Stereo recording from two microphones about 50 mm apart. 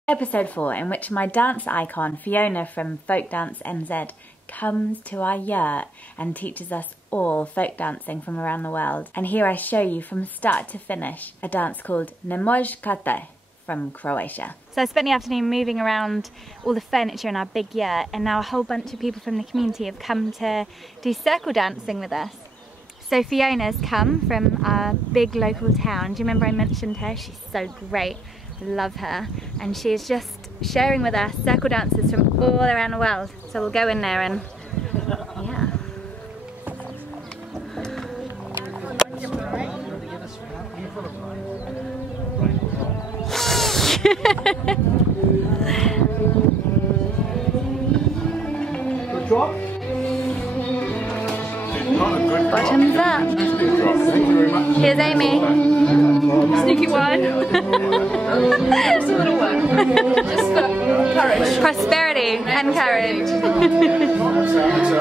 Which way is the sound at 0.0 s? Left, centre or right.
Left.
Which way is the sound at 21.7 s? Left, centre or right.
Centre.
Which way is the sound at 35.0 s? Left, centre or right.
Centre.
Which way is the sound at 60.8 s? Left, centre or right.
Centre.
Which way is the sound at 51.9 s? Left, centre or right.
Left.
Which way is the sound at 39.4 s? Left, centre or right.
Centre.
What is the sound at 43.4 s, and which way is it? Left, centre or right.
Music, centre.